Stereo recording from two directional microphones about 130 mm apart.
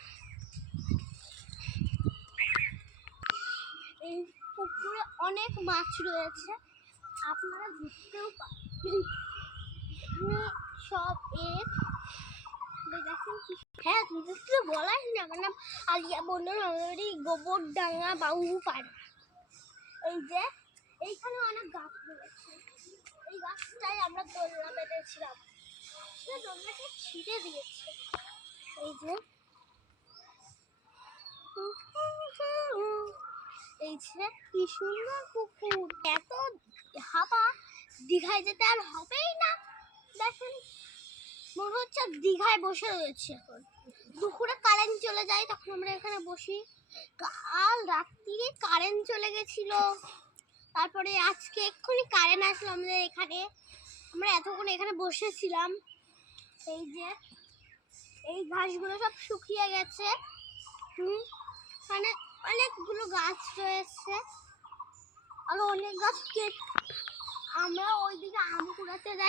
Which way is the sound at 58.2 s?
10° left (ahead or behind).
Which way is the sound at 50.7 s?
15° left (ahead or behind).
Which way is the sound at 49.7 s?
15° right (ahead or behind).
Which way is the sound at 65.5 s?
15° left (ahead or behind).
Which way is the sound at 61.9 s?
20° left (ahead or behind).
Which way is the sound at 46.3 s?
15° left (ahead or behind).